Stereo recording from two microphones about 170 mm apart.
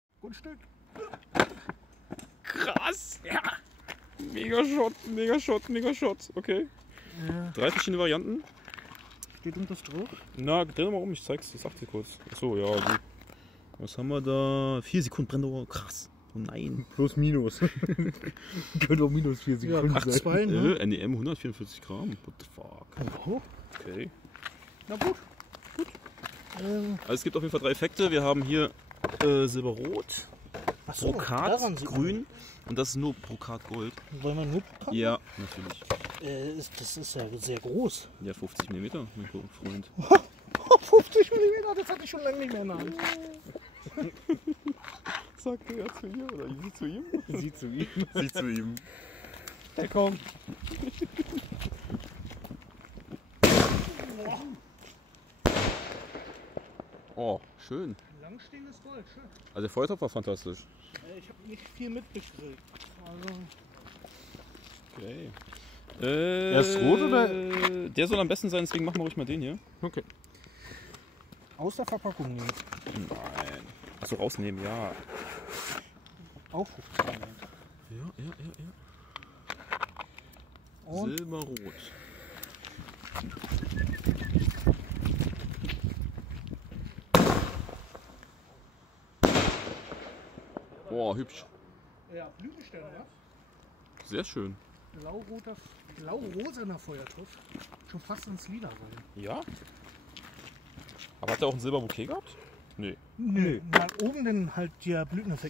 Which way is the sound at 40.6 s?
40° right (ahead or behind).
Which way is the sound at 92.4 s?
60° right (ahead or behind).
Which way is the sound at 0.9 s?
10° right (ahead or behind).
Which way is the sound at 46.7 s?
5° left (ahead or behind).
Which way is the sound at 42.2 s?
40° right (ahead or behind).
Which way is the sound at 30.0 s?
10° right (ahead or behind).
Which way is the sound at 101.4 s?
Centre (ahead or behind).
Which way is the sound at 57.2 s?
5° right (ahead or behind).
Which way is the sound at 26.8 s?
Centre (ahead or behind).